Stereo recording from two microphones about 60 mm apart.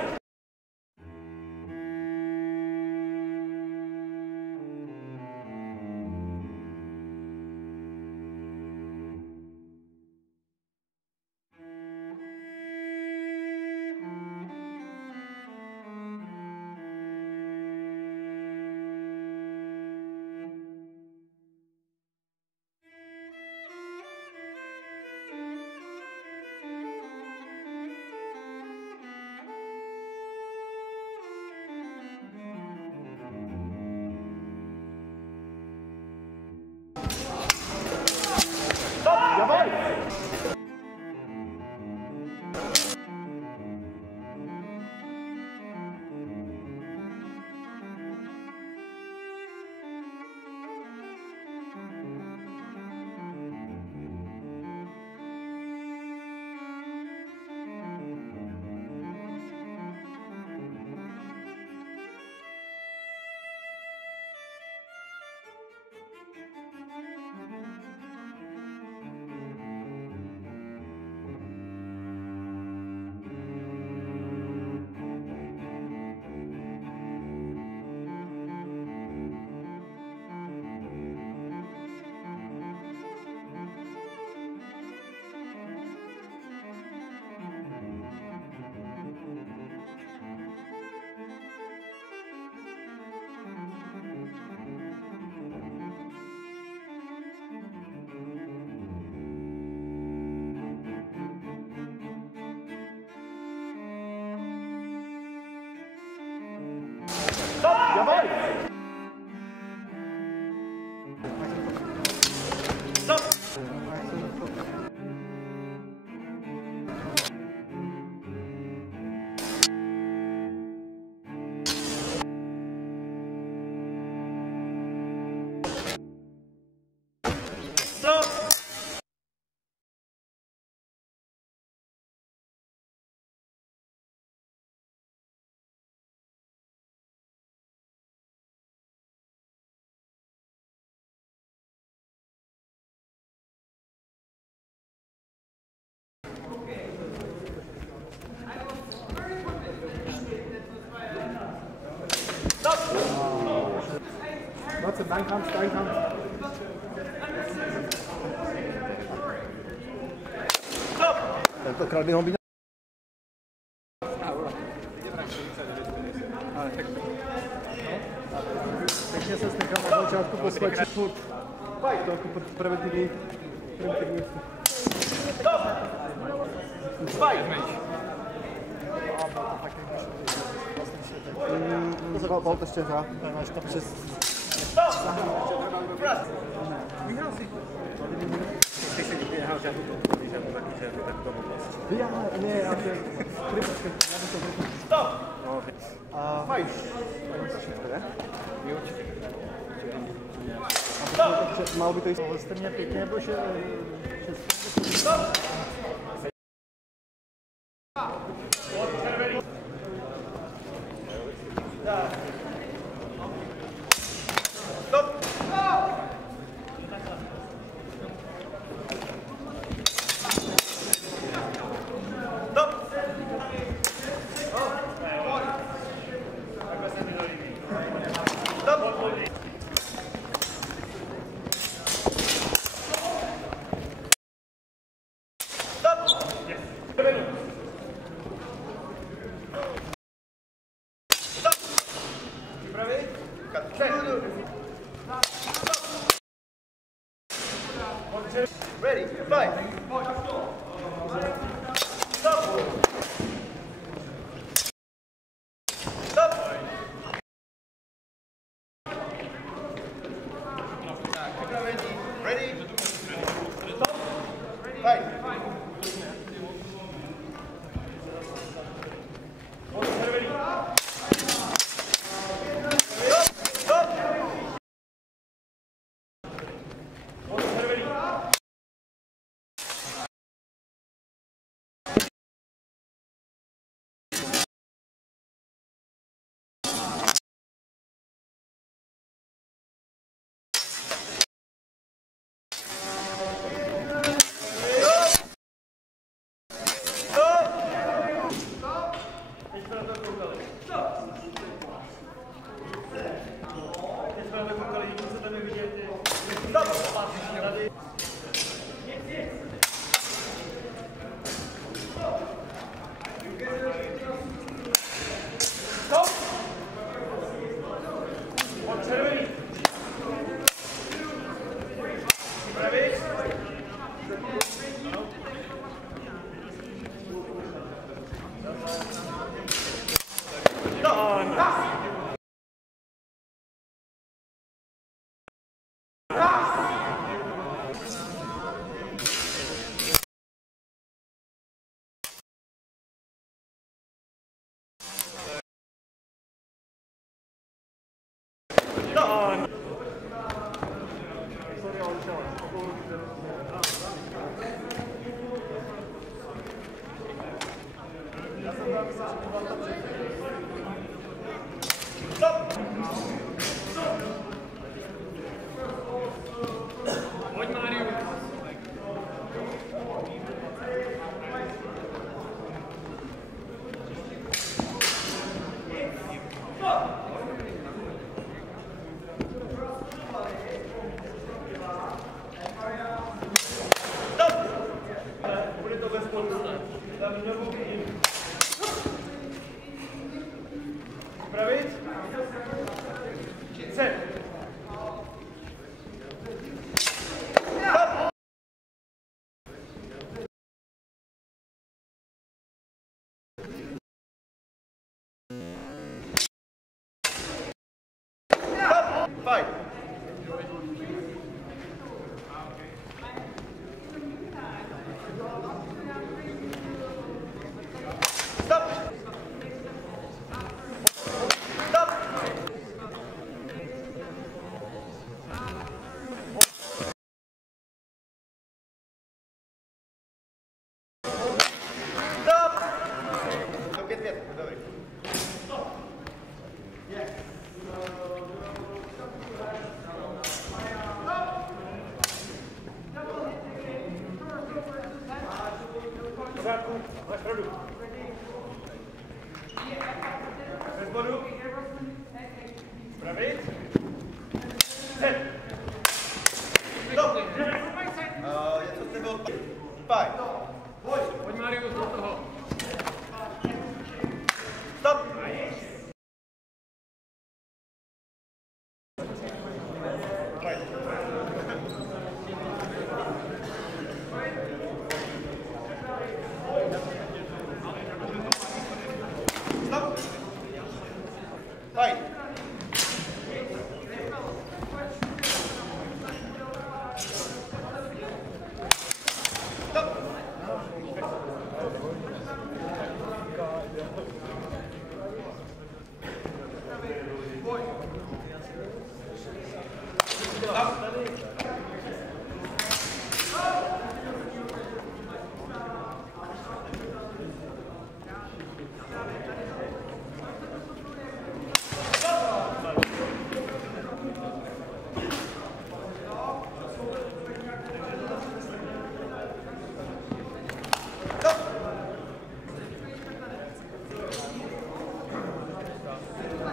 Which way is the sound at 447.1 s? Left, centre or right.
Right.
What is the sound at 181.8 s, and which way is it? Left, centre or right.
Speech, right.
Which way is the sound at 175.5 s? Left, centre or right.
Right.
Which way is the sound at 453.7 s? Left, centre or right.
Centre.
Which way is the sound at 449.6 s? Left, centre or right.
Right.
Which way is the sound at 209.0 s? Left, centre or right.
Right.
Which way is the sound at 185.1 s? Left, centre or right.
Right.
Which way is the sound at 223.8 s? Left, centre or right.
Right.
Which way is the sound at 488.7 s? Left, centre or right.
Centre.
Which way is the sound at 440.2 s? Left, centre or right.
Left.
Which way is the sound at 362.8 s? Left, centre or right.
Left.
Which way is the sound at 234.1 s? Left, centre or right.
Centre.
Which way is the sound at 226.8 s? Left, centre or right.
Right.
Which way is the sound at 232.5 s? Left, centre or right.
Right.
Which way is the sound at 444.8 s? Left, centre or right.
Centre.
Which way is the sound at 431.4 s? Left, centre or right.
Centre.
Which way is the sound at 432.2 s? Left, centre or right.
Centre.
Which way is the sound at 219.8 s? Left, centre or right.
Centre.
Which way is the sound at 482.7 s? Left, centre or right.
Left.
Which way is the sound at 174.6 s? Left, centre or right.
Centre.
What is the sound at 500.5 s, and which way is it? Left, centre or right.
Basketball bounce, centre.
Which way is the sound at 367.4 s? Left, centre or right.
Right.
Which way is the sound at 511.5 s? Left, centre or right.
Centre.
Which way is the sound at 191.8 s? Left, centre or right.
Right.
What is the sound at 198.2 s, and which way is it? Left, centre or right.
A man's voice, right.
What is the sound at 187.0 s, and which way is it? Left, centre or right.
Speech, right.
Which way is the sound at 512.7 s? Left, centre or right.
Left.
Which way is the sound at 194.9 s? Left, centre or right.
Right.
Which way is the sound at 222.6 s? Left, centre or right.
Centre.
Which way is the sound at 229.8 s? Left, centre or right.
Right.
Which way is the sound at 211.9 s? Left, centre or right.
Right.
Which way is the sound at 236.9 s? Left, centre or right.
Right.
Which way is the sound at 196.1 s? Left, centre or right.
Right.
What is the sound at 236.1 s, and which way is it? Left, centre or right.
Basketball bounce, right.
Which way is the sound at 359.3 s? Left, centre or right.
Right.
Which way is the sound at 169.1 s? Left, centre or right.
Right.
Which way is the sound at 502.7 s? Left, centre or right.
Centre.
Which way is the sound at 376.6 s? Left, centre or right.
Left.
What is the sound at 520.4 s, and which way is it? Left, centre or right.
Music, centre.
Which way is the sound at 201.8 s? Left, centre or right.
Right.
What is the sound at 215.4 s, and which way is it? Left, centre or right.
Thump, centre.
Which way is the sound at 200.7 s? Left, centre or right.
Centre.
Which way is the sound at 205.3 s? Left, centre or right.
Centre.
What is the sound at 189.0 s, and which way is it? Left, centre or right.
Speech, right.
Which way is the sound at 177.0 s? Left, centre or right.
Right.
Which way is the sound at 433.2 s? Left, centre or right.
Centre.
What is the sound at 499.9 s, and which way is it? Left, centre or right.
Whip, centre.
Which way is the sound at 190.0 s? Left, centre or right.
Right.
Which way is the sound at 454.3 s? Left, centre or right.
Centre.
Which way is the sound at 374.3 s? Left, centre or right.
Left.